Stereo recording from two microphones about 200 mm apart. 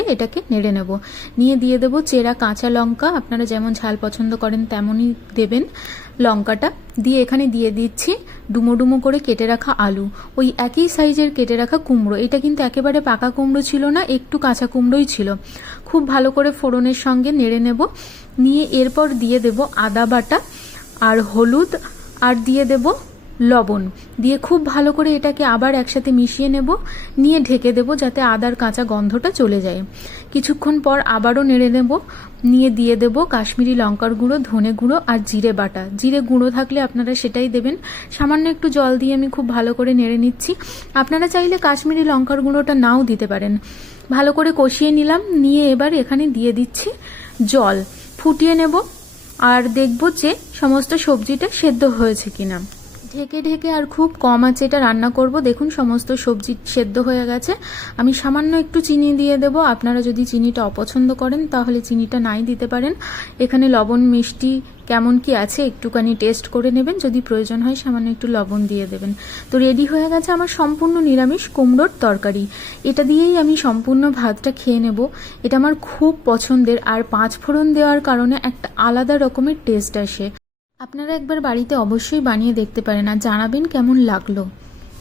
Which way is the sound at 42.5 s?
15° left (ahead or behind).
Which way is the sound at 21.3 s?
10° left (ahead or behind).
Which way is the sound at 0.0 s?
15° left (ahead or behind).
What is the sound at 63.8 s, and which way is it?
A woman's voice, 10° left (ahead or behind).